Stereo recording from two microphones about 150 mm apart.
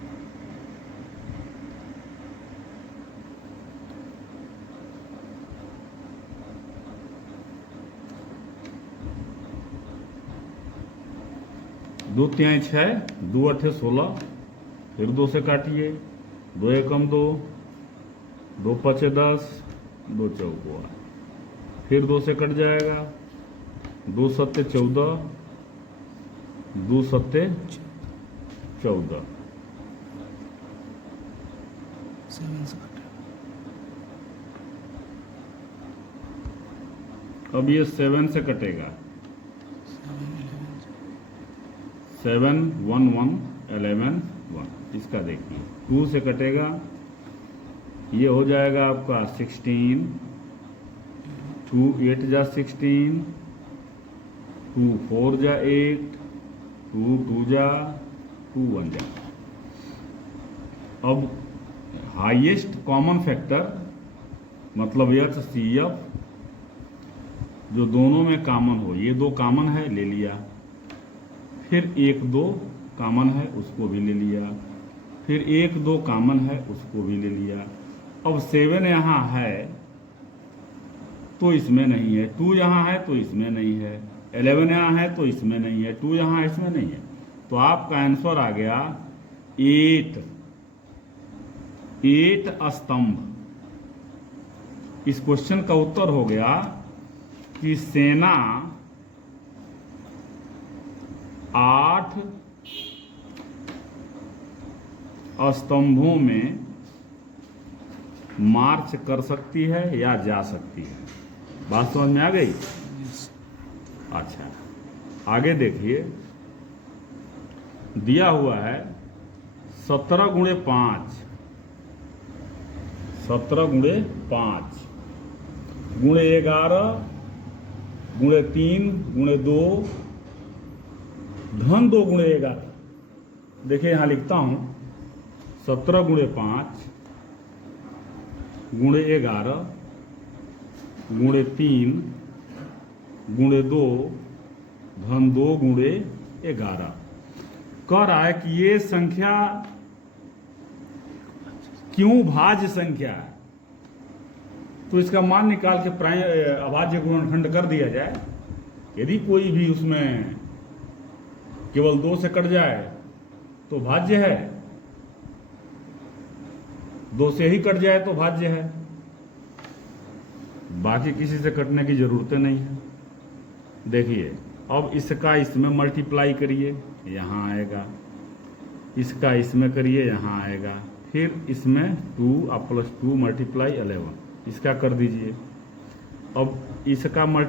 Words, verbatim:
दो त्याई छः, दो अठे सोलह, फिर दो से काटिए, दो एकम दो, दो पचे दस, दो चौको आठ, फिर दो से कट जाएगा, दो सत्ते चौदह, दो सत्ते चौदह, अब ये सेवन से कटेगा, seven one one eleven one, इसका देखिए टू से कटेगा, ये हो जाएगा आपका सिक्सटीन, टू एट जा सिक्सटीन, टू फोर जा एट, टू टू जा टू वन जा। अब हाईएस्ट कॉमन फैक्टर मतलब एच सी एफ जो दोनों में कॉमन हो, ये दो कॉमन है ले लिया, फिर एक दो कॉमन है उसको भी ले लिया, फिर एक दो कॉमन है उसको भी ले लिया। अब सेवन यहाँ है तो इसमें नहीं है, टू यहाँ है तो इसमें नहीं है, एलेवन यहाँ है तो इसमें नहीं है, टू यहाँ इसमें नहीं है, तो आपका आंसर आ गया एट, एट स्तंभ। इस क्वेश्चन का उत्तर हो गया कि सेना आठ स्तंभों में मार्च कर सकती है या जा सकती है। बात समझ में आ गई? अच्छा, आगे देखिए, दिया हुआ है सत्रह गुणे पांच, सत्रह गुणे पांच गुणे ग्यारह गुणे तीन गुणे दो धन दो गुणे ग्यारह। देखिए यहां लिखता हूं सत्रह गुणे पांच गुणे ग्यारह गुणे तीन गुणे दो धन दो गुणे ग्यारह। कह रहा है कि ये संख्या क्यों भाज्य संख्या है, तो इसका मान निकाल के प्राय अभाज्य गुणनखंड कर दिया जाए। यदि कोई भी उसमें केवल दो से कट जाए तो भाज्य है, दो से ही कट जाए तो भाज्य है, बाकी किसी से कटने की जरूरत नहीं है। देखिए अब इसका इसमें मल्टीप्लाई करिए, यहाँ आएगा, इसका इसमें करिए, यहाँ आएगा, फिर इसमें टू अब प्लस टू मल्टीप्लाई अलेवन, इसका कर दीजिए। अब इसका मल्टी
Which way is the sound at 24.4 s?
75° left (ahead or behind).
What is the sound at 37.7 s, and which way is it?
Speech, 90° left.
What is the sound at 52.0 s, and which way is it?
Speech, 90° left.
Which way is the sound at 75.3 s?
70° left (ahead or behind).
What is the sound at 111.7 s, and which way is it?
Speech, 75° left (ahead or behind).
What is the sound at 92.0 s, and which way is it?
A man's voice, 75° left (ahead or behind).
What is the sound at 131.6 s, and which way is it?
A man's voice, 60° left (ahead or behind).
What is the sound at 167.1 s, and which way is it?
Speech, 90° left.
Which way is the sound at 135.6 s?
90° left.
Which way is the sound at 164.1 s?
90° left.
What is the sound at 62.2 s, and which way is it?
Speech, 90° left.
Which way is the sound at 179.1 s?
90° left.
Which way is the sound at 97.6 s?
90° left.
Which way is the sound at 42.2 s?
90° left.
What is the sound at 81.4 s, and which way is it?
A man's voice, 70° left (ahead or behind).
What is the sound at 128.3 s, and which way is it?
A man's voice, 65° left (ahead or behind).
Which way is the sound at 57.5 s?
90° left.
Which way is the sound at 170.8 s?
90° left.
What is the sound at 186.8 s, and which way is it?
A man's voice, 90° left.